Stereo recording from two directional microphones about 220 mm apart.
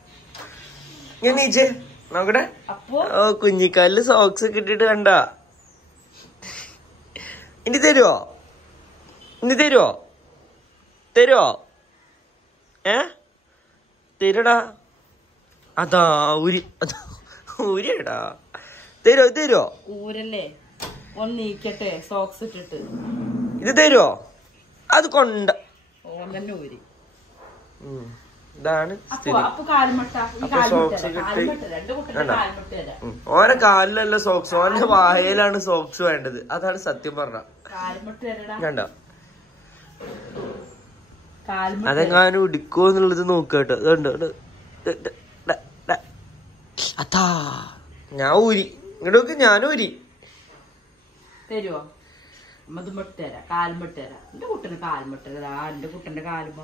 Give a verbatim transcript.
ഞാൻ നീച്ചേ നോക്കട്ടെ. ഓ കുഞ്ഞിക്കാലില് സോക്സ് ഒക്കെ ഇട്ടിട്ട് കണ്ട. ഇനി തരുവോ? ഇനി തരുവോ? തരുവോ? ഏ തരുടാ. അതാ ഊരി അതാ ഊരിടാ. തരുവോ? ഇത് തരുവോ? ഊരല്ലേ ഒന്ന് നീക്കട്ടെ സോക്സ് ഇട്ടിട്ട്. ഇത് തരുവോ? അത് കൊണ്ട ഓന്നെ ഊരി. ഇതാണ് ഓനെ കാലിലല്ല സോക്സ്, ഓന്റെ വായയിലാണ് സോക്സ് വേണ്ടത്. അതാണ് സത്യം പറഞ്ഞ. കണ്ടോ അതെങ്ങാനും ഇടിക്കോ എന്നുള്ളത് നോക്കട്ടോ. അതുകൊണ്ട് അതാ ഞാൻ ഊരി ഇങ്ങോട്ട് ഞാൻ ഊരി. തരുവോ? കാൽമുട്ടര എന്റെ കുട്ടന് കാൽമുട്ടര. എന്റെ കുട്ടന്റെ കാലുമ്പോ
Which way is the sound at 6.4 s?
5° left (ahead or behind).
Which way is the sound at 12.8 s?
5° left (ahead or behind).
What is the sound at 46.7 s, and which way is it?
Speech, 20° left (ahead or behind).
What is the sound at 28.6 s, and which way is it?
A man's voice, 5° left (ahead or behind).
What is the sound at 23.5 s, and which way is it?
A man's voice, 10° left (ahead or behind).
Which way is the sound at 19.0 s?
10° left (ahead or behind).